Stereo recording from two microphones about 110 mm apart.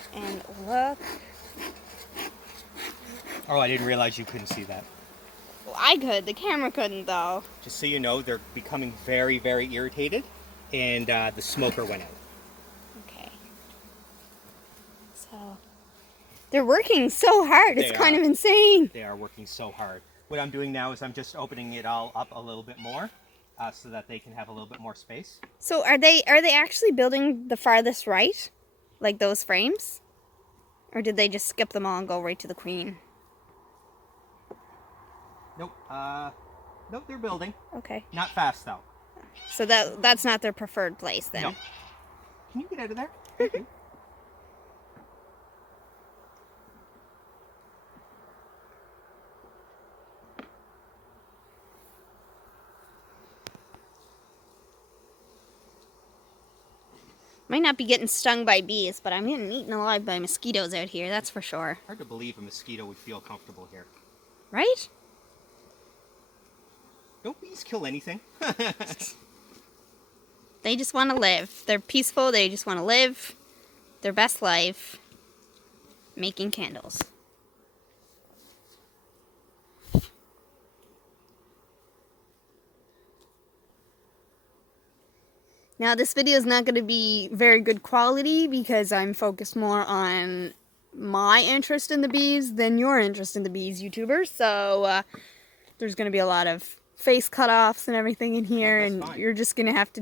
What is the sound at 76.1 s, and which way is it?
Speech, 5° left (ahead or behind).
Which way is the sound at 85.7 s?
30° left (ahead or behind).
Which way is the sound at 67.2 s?
5° left (ahead or behind).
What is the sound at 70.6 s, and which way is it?
A woman's voice, centre (ahead or behind).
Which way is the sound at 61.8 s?
25° left (ahead or behind).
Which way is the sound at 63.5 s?
Centre (ahead or behind).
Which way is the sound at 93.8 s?
Centre (ahead or behind).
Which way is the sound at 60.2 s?
Centre (ahead or behind).